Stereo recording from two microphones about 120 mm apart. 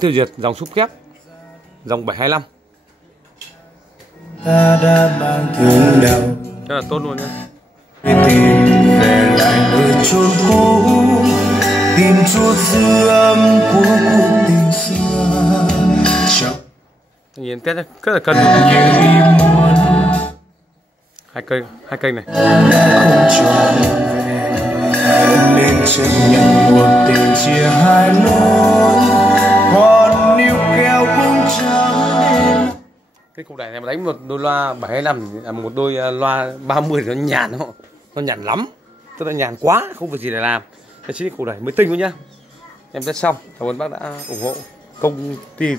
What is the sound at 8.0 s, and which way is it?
Music, 15° left (ahead or behind).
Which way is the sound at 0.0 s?
40° right (ahead or behind).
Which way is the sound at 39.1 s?
20° right (ahead or behind).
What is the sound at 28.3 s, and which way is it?
Music, centre (ahead or behind).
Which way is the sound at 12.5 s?
Centre (ahead or behind).